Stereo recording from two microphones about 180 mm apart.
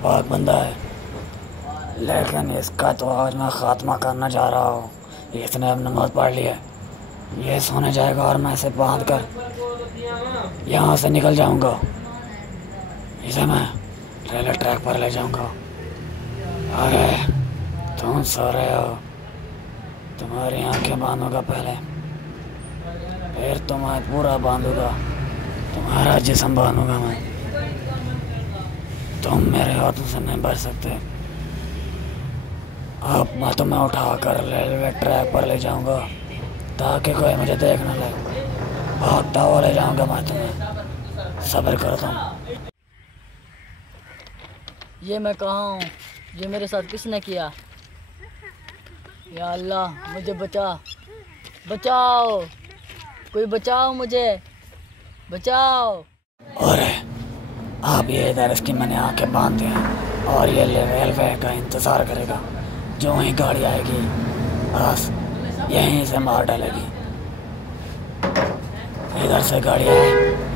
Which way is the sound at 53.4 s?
15° right (ahead or behind).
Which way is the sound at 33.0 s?
35° left (ahead or behind).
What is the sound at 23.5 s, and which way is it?
Speech, 30° left (ahead or behind).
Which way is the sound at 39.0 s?
35° left (ahead or behind).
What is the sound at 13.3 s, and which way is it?
Speech, 35° left (ahead or behind).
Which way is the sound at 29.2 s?
40° left (ahead or behind).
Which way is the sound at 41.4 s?
35° left (ahead or behind).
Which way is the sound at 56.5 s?
35° left (ahead or behind).